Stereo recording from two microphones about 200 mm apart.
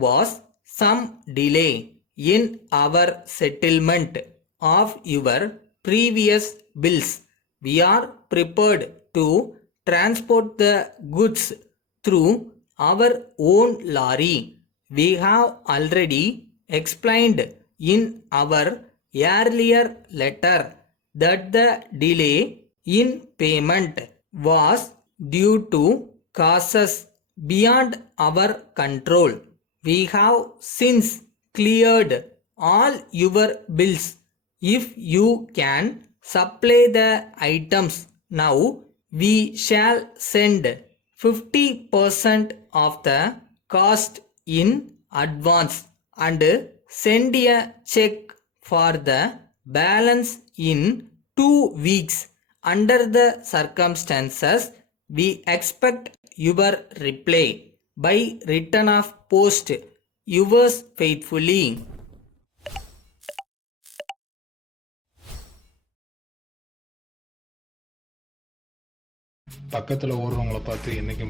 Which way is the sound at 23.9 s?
55° left (ahead or behind).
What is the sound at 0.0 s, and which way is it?
Speech, 50° left (ahead or behind).